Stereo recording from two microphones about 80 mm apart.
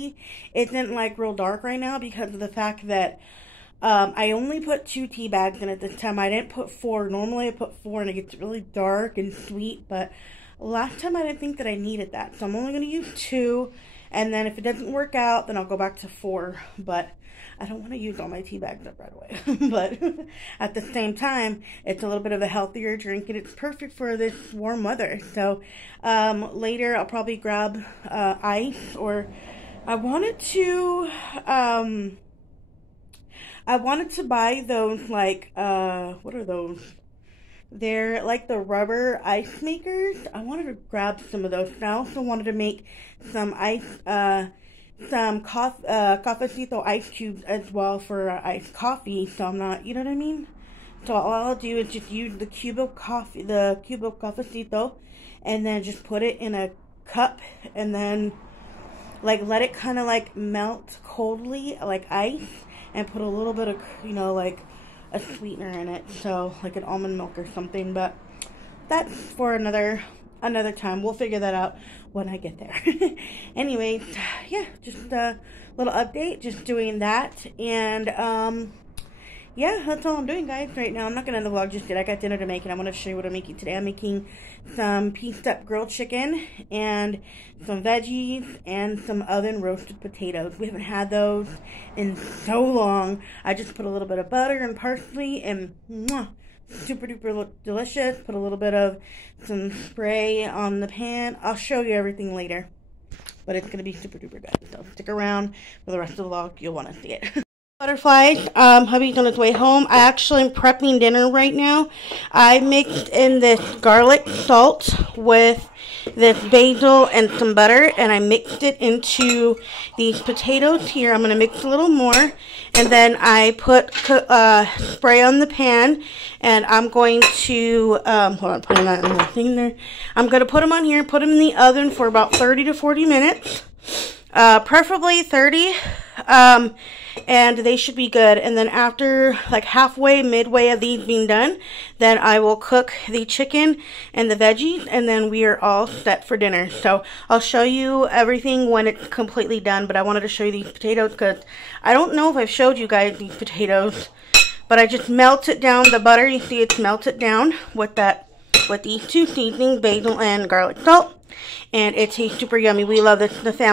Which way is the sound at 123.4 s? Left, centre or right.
Left.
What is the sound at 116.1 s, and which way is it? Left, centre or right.
Speech, left.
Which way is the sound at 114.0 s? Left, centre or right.
Left.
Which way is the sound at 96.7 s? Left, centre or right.
Left.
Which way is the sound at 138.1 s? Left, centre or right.
Left.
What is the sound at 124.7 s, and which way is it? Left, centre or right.
Speech, left.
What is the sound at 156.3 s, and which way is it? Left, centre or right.
Speech, centre.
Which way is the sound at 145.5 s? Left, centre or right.
Left.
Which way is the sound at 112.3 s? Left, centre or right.
Left.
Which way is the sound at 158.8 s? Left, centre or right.
Left.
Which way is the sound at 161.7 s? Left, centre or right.
Left.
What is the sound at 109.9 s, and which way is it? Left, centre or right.
Speech, left.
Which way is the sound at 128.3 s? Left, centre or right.
Left.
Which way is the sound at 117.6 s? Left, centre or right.
Left.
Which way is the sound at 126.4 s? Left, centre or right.
Left.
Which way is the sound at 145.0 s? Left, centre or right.
Left.